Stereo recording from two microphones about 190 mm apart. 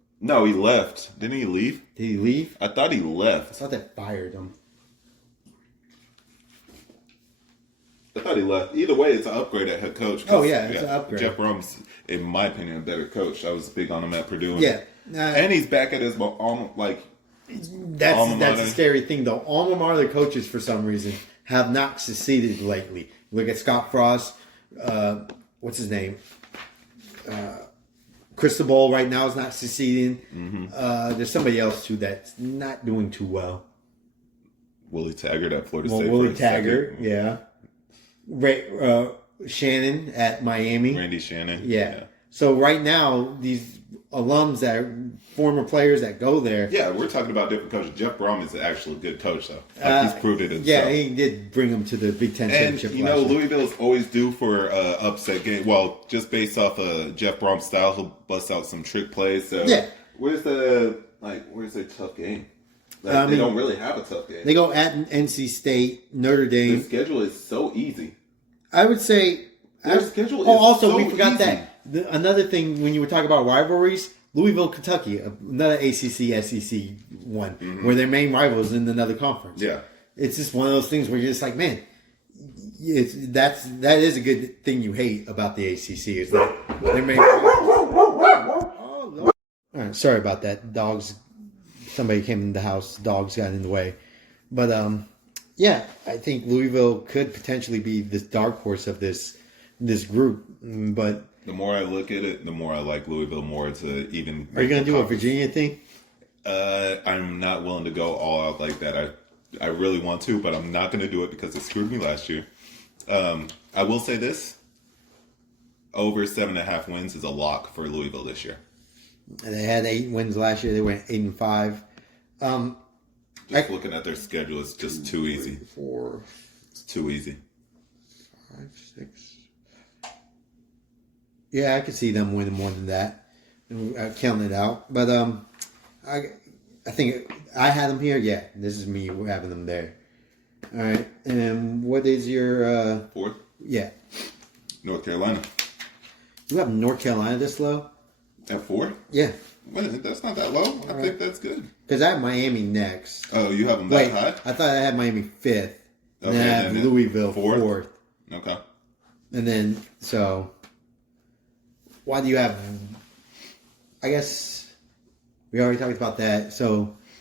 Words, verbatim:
No, he left. Didn't he leave? Did he leave? I thought he left. I thought they fired him. I thought he left. Either way, it's an upgrade at head coach. Oh, yeah, it's yeah, an upgrade. Jeff Brohm's, in my opinion, a better coach. I was big on him at Purdue. Yeah. Uh, and he's back at his alma, like, That's alma that's mater. A scary thing, though. Alma mater coaches, for some reason, have not succeeded lately. Look at Scott Frost. Uh, what's his name? Uh, Cristobal right now is not succeeding. Mm-hmm. Uh, there's somebody else, too, that's not doing too well. Willie Taggart at Florida well, State. Willie Taggart, second. yeah. Ray, uh, Shannon at Miami. Randy Shannon. Yeah. yeah. So right now, these alums that are former players that go there. Yeah, we're talking about different coaches. Jeff Brohm is actually a good coach, though. Like uh, he's proved it himself. Yeah, he did bring him to the Big Ten championship. And you know, Louisville is always due for uh, upset game. Well, just based off of uh, Jeff Brohm's style, he'll bust out some trick plays. So yeah. Where's the like? Where's a tough game? Like, I mean, they don't really have a tough game. They go at N C State, Notre Dame. The schedule is so easy. I would say their I, schedule is oh, also so we forgot easy. that the, another thing when you were talking about rivalries, Louisville, Kentucky, another A C C S E C one mm-hmm. where their main rival is in another conference. Yeah, it's just one of those things where you're just like, man, it's that's that is a good thing you hate about the A C C is that their main. Oh, Lord. All right, sorry about that. Dogs. Somebody came in the house. Dogs got in the way, but um. Yeah, I think Louisville could potentially be this dark horse of this this group. But the more I look at it, the more I like Louisville more to even. Are you going to do a Virginia thing? Uh, I'm not willing to go all out like that. I I really want to, but I'm not going to do it because it screwed me last year. Um, I will say this: over seven and a half wins is a lock for Louisville this year. And they had eight wins last year. They went eight and five. Um, Just I, looking at their schedule, it's just two, too easy. Three, four. It's too easy. Five, six. Yeah, I could see them winning more than that. I counting it out. But um, I I think I had them here. Yeah, this is me having them there. All right. And what is your... Uh, Fourth? Yeah. North Carolina. You have North Carolina this low? At four? Yeah. Well, that's not that low. All I right. think that's good. Because I have Miami next. Oh, you have them that Wait, high? I thought I had Miami fifth. Okay, and then I have and Louisville fourth? fourth. Okay. And then, so, why do you have, I guess, we already talked about that. So,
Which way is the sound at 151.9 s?
60° right (ahead or behind).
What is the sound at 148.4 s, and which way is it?
Speech, 50° left (ahead or behind).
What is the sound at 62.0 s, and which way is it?
Speech, 25° left (ahead or behind).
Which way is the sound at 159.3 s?
60° right (ahead or behind).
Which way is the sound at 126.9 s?
55° left (ahead or behind).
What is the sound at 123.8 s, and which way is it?
Speech, 40° left (ahead or behind).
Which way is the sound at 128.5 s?
55° right (ahead or behind).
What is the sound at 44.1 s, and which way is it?
Speech, 55° right (ahead or behind).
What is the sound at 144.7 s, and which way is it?
Speech, 50° left (ahead or behind).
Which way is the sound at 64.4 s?
55° right (ahead or behind).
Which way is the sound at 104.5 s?
55° right (ahead or behind).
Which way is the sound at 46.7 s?
55° left (ahead or behind).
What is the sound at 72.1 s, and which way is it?
Speech, 55° right (ahead or behind).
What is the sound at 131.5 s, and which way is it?
Speech, 55° right (ahead or behind).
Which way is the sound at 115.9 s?
45° left (ahead or behind).